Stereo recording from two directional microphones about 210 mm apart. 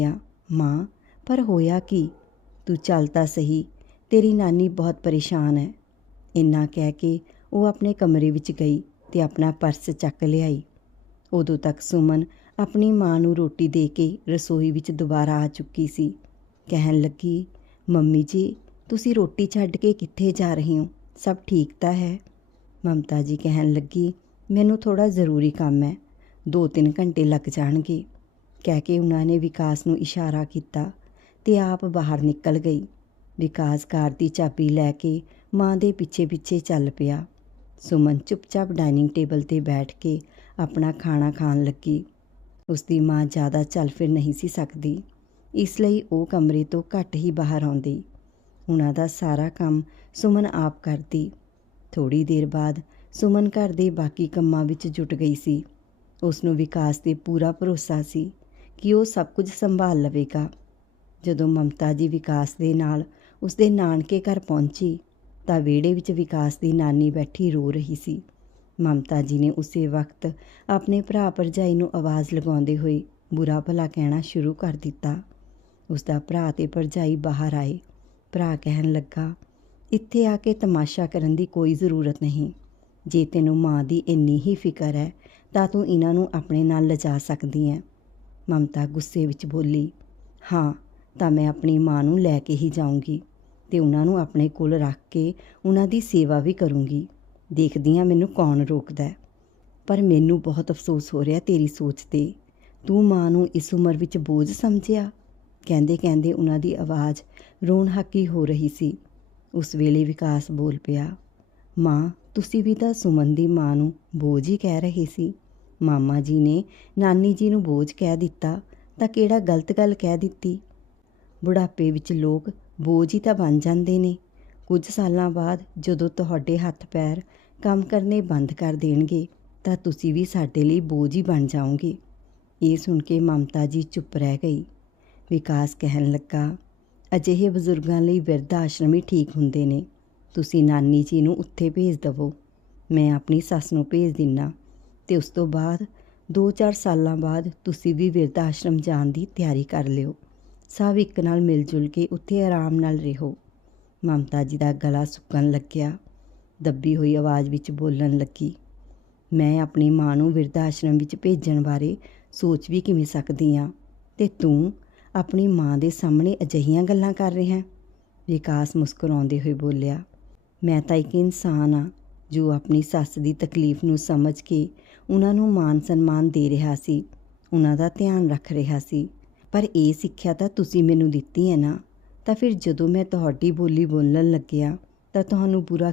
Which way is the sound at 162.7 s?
40° left (ahead or behind).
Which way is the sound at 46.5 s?
40° left (ahead or behind).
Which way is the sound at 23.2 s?
40° left (ahead or behind).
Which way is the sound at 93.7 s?
40° left (ahead or behind).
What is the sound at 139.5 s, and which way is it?
A woman's voice, 45° left (ahead or behind).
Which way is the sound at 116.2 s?
40° left (ahead or behind).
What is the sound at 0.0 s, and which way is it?
A woman's voice, 35° left (ahead or behind).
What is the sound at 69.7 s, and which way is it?
A woman's voice, 40° left (ahead or behind).